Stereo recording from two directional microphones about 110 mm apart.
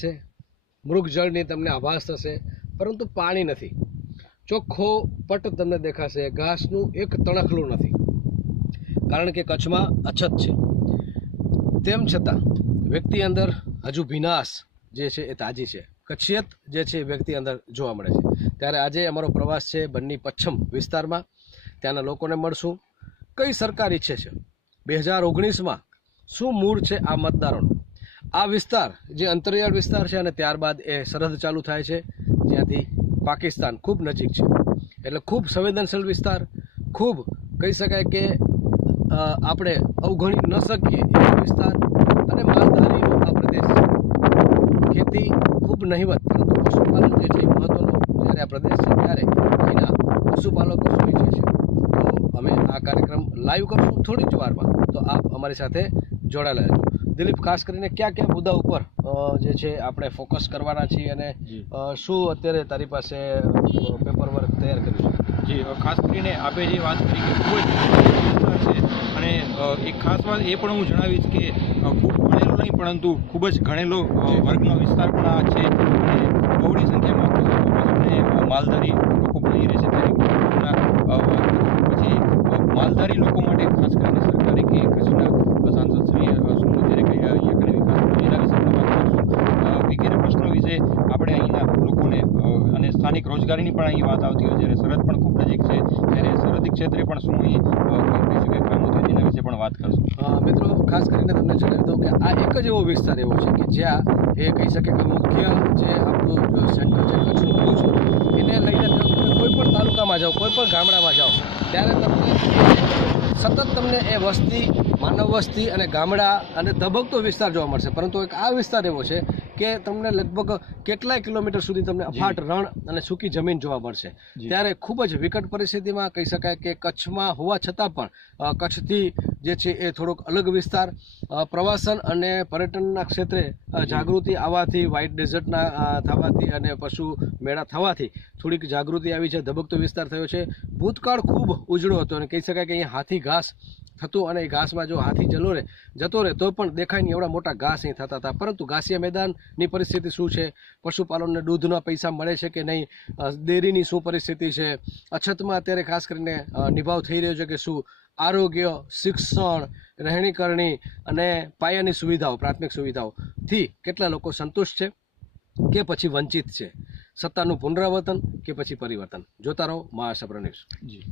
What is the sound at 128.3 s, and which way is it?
Speech, 20° right (ahead or behind).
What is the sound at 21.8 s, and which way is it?
Speech, 25° right (ahead or behind).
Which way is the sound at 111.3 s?
60° left (ahead or behind).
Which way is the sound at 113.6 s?
40° right (ahead or behind).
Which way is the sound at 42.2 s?
20° right (ahead or behind).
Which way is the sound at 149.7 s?
15° right (ahead or behind).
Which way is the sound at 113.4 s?
20° right (ahead or behind).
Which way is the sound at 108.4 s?
20° right (ahead or behind).